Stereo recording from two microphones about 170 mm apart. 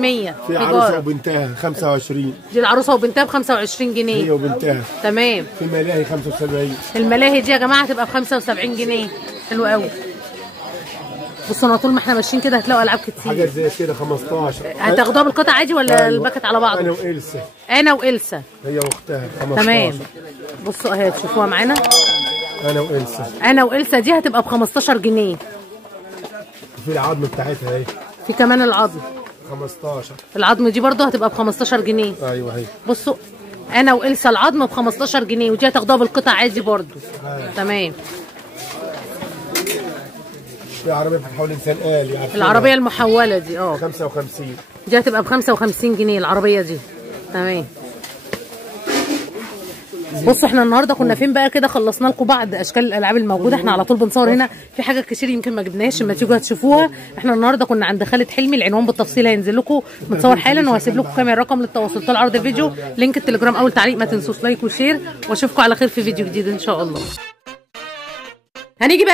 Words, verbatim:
مية. في عروسه وبنتها خمسة وعشرين. دي العروسه وبنتها ب خمسة وعشرين جنيه. هي وبنتها. تمام. في ملاهي خمسة وسبعين. الملاهي دي يا جماعه هتبقى ب خمسة وسبعين جنيه. حلو قوي. بصوا انا طول ما احنا ماشيين كده هتلاقوا العاب كتير. حاجات زي كده خمستاشر. هتاخدوها بالقطع عادي ولا أيوة. الباكت على بعضه؟ انا وإلسا. انا وإلسا. هي واختها خمستاشر. تمام. بصوا اهي تشوفوها معانا. انا وإلسا. انا وإلسا دي هتبقى ب خمستاشر جنيه. في العظم بتاعتها اهي. في كمان العظم. خمستاشر. العظم دي برضه هتبقى ب خمستاشر جنيه. ايوه اهي. بصوا انا وإلسا العظم ب خمستاشر جنيه ودي هتاخدوها بالقطع عادي برضه. أيوة. تمام. في عربيه بتحول انسان آلي. العربيه المحوله دي اه خمسة وخمسين. دي هتبقى ب خمسة وخمسين جنيه العربيه دي. تمام. بصوا احنا النهارده كنا فين بقى كده؟ خلصنا لكم بعض اشكال الالعاب الموجوده. احنا على طول بنصور هنا في حاجات كتير يمكن ما جبناهاش اما تيجوا هتشوفوها. احنا النهارده كنا عند خالد حلمي. العنوان بالتفصيل هينزل لكم متصور حالا وهسيب لكم كمان رقم للتواصل طول عرض الفيديو، لينك التليجرام اول تعليق. ما تنسوش لايك وشير واشوفكم على خير في فيديو جديد ان شاء الله. هنيجي بقى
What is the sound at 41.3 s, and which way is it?
Speech, 45° left (ahead or behind).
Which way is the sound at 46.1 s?
15° right (ahead or behind).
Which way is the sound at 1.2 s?
30° right (ahead or behind).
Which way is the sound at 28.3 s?
20° left (ahead or behind).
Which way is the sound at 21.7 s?
Centre (ahead or behind).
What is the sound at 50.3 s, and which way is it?
Speech, 10° left (ahead or behind).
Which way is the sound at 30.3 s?
5° left (ahead or behind).